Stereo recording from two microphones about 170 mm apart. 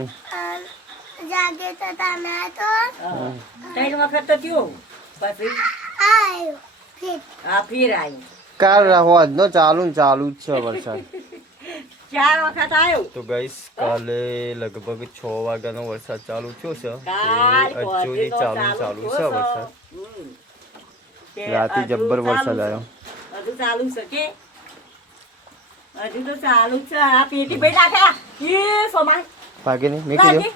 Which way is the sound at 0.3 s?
10° left (ahead or behind).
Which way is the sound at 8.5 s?
25° right (ahead or behind).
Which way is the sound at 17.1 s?
45° left (ahead or behind).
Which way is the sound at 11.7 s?
Centre (ahead or behind).